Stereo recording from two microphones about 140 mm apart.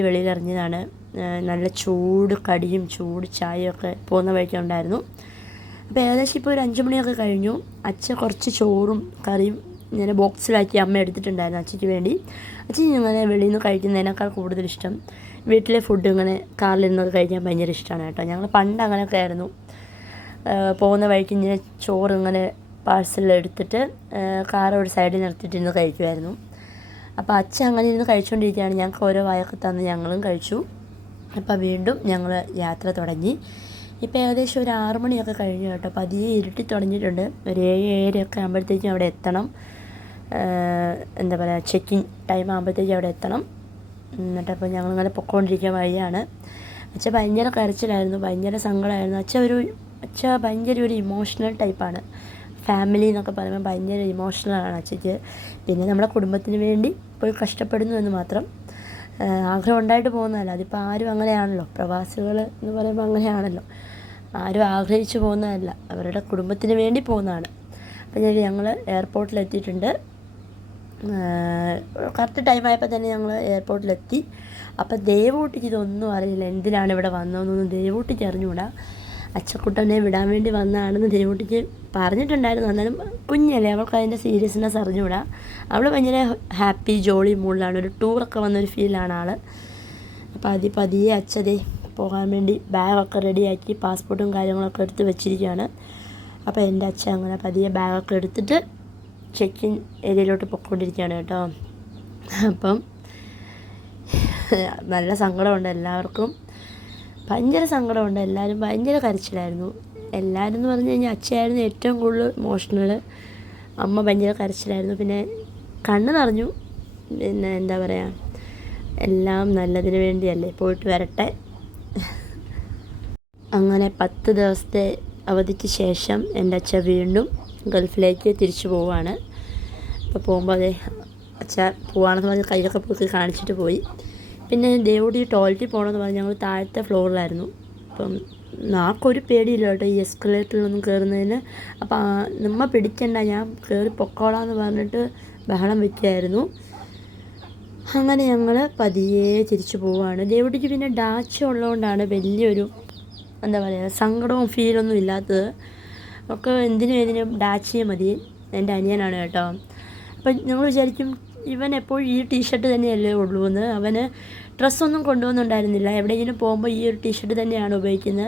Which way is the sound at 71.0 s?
20° left (ahead or behind).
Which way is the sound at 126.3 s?
Centre (ahead or behind).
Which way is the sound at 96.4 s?
20° left (ahead or behind).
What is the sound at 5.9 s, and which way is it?
A woman's voice, 20° left (ahead or behind).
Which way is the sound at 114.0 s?
10° left (ahead or behind).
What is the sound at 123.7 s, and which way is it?
A woman's voice, 20° left (ahead or behind).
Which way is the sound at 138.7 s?
25° left (ahead or behind).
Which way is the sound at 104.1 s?
10° left (ahead or behind).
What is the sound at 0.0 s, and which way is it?
A woman's voice, 10° left (ahead or behind).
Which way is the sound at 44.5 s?
15° left (ahead or behind).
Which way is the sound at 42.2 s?
10° left (ahead or behind).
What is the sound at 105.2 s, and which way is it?
A woman's voice, 15° left (ahead or behind).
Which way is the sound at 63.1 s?
25° left (ahead or behind).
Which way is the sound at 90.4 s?
30° left (ahead or behind).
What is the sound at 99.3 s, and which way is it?
A woman's voice, 10° left (ahead or behind).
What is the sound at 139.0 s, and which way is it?
A woman's voice, 15° left (ahead or behind).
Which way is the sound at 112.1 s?
15° right (ahead or behind).